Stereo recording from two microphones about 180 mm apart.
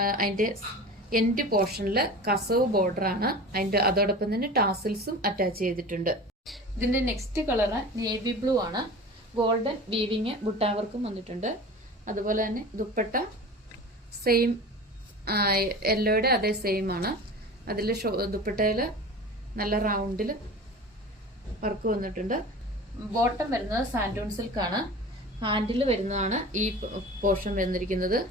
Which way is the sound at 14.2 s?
55° right (ahead or behind).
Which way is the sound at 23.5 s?
15° right (ahead or behind).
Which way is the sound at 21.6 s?
50° right (ahead or behind).